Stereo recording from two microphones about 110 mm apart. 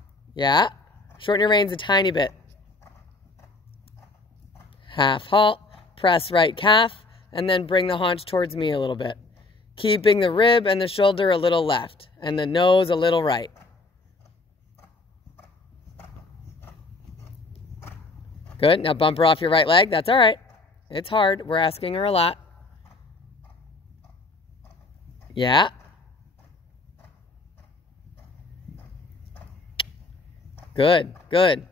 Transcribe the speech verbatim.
Yeah. Shorten your reins a tiny bit. Half halt. Press right calf, and then bring the haunch towards me a little bit. Keeping the rib and the shoulder a little left, and the nose a little right. Good. Now bumper off your right leg. That's all right. It's hard. We're asking her a lot. Yeah. Good. Good.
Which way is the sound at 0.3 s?
45° left (ahead or behind).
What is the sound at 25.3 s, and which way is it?
Speech, 45° left (ahead or behind).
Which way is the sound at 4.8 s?
50° left (ahead or behind).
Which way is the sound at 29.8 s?
55° left (ahead or behind).